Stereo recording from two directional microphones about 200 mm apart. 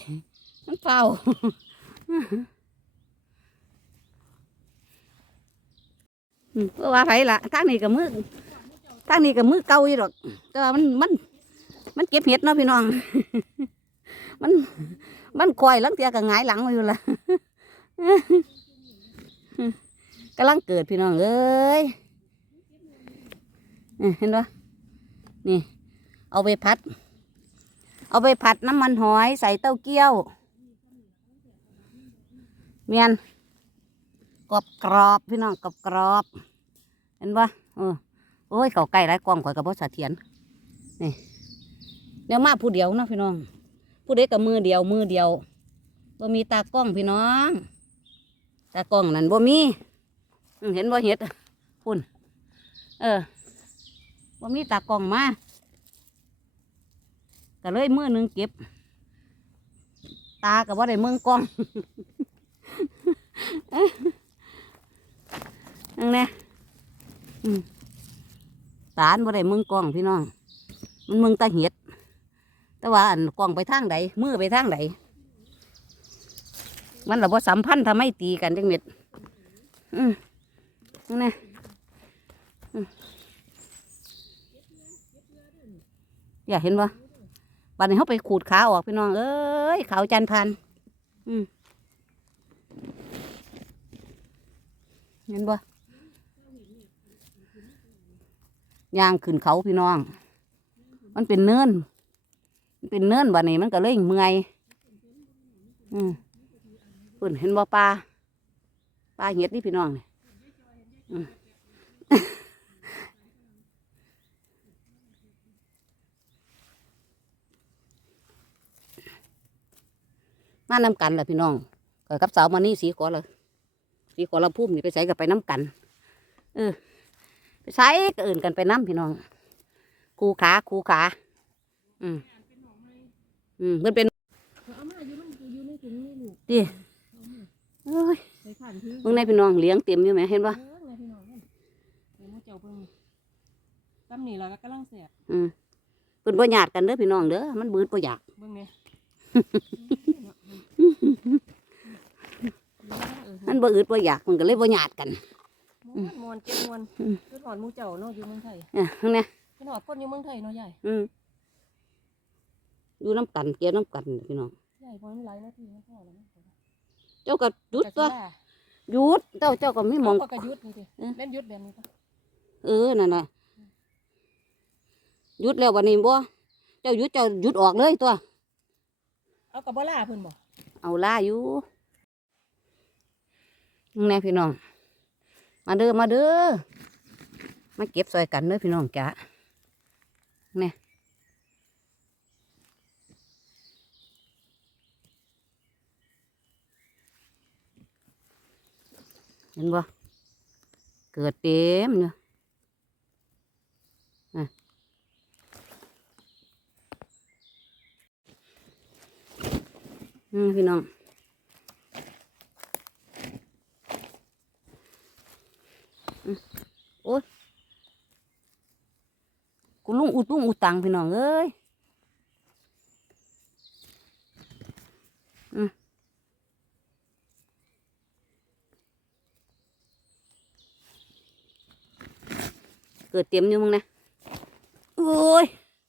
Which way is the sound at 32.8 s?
15° right (ahead or behind).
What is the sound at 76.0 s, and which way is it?
Bird flight, 25° right (ahead or behind).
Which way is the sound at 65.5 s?
15° right (ahead or behind).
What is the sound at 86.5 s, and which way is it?
Speech, 10° right (ahead or behind).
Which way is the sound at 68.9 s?
10° right (ahead or behind).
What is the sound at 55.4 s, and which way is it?
Crumpling, 20° right (ahead or behind).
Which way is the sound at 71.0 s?
10° right (ahead or behind).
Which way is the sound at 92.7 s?
30° right (ahead or behind).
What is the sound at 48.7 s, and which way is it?
Speech, 30° right (ahead or behind).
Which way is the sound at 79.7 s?
15° right (ahead or behind).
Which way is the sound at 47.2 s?
35° right (ahead or behind).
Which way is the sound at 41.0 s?
15° right (ahead or behind).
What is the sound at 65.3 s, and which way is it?
Walk, 10° right (ahead or behind).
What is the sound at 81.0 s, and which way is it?
Speech, 10° right (ahead or behind).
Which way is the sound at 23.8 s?
15° right (ahead or behind).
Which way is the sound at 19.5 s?
20° right (ahead or behind).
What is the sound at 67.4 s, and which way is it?
Speech, 15° right (ahead or behind).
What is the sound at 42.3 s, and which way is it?
Speech, 20° right (ahead or behind).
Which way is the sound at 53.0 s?
5° left (ahead or behind).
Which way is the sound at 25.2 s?
20° right (ahead or behind).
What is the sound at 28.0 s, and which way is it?
Speech, 15° right (ahead or behind).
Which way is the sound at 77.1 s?
5° right (ahead or behind).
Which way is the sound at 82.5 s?
10° right (ahead or behind).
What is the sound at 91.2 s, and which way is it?
Speech, 35° right (ahead or behind).